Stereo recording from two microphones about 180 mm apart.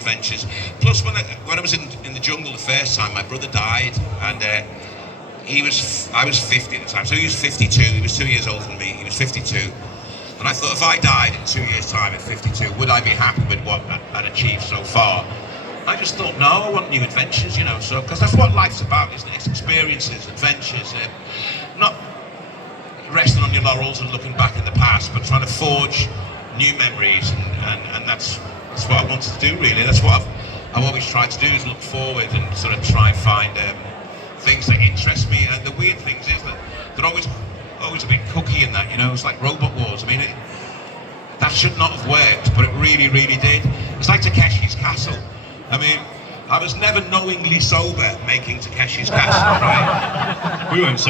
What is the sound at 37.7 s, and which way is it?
Speech, 20° left (ahead or behind).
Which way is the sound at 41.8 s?
20° left (ahead or behind).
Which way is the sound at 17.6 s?
25° left (ahead or behind).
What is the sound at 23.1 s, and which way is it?
A man's voice, 20° left (ahead or behind).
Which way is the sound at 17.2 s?
25° left (ahead or behind).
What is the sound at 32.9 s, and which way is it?
Speech, 25° left (ahead or behind).